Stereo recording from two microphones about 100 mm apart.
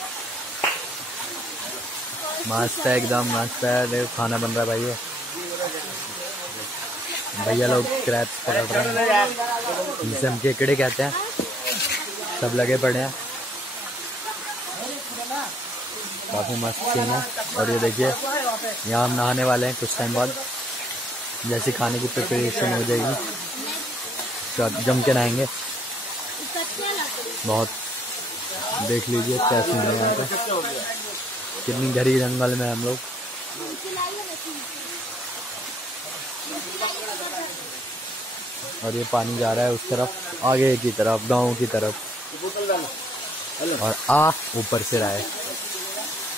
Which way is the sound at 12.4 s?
10° left (ahead or behind).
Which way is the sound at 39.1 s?
Centre (ahead or behind).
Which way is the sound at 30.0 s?
80° left.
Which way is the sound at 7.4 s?
10° left (ahead or behind).